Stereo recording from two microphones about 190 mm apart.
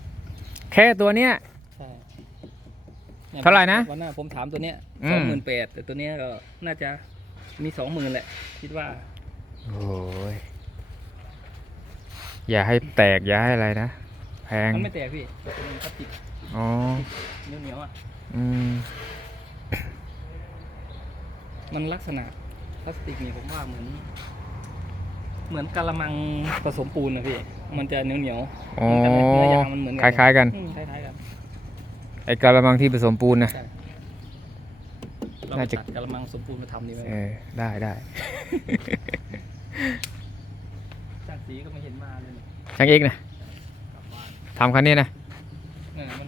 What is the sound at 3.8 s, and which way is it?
Speech, 40° right (ahead or behind).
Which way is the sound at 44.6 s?
5° left (ahead or behind).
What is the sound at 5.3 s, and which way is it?
Speech, 50° right (ahead or behind).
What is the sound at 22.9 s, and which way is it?
Speech, 55° right (ahead or behind).